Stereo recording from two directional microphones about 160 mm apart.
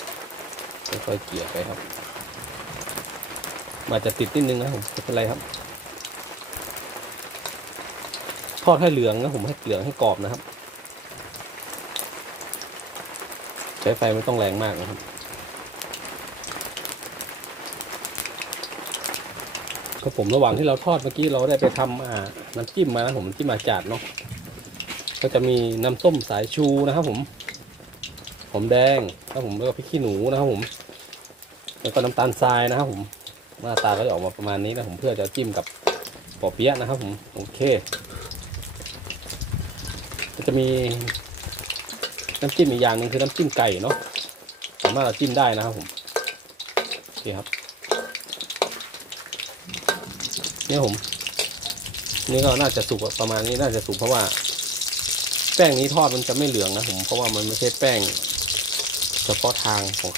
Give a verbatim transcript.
ค่อยๆเกี่ยไปครับมาจะติดนิดนึงนะผมไม่เป็นไรครับทอดให้เหลืองนะผมให้เหลืองให้กรอบนะครับใช้ไฟไม่ต้องแรงมากนะครับครับผมระหว่างที่เราทอดเมื่อกี้เราได้ไปทำอ่าน้ำจิ้มมานะผมน้ำจิ้มมาจาดเนาะก็จะมีน้ำส้มสายชูนะครับผมหอมแดงนะครับผมแล้วก็พริกขี้หนูนะครับผมแล้วก็น้ำตาลทรายนะครับผมหน้าตาก็จะออกมาประมาณนี้นะผมเพื่อจะจิ้มกับปอเปี๊ยะนะครับผมโอเคก็จะมีน้ำจิ้มอีกอย่างหนึ่งคือน้ำจิ้มไก่เนาะสามารถเราจิ้มได้นะครับผมโอเคครับนี่ผมนี่ก็น่าจะสุกประมาณนี้น่าจะสุกเพราะว่าแป้งนี้ทอดมันจะไม่เหลืองนะผมเพราะว่ามันไม่ใช่แป้งเฉพาะทางของ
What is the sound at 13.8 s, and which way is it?
Speech, 30° right (ahead or behind).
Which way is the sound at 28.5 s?
30° right (ahead or behind).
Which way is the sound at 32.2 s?
30° right (ahead or behind).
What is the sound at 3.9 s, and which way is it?
Speech, 35° right (ahead or behind).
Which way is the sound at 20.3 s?
40° right (ahead or behind).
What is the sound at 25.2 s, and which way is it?
Speech, 35° right (ahead or behind).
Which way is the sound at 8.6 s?
30° right (ahead or behind).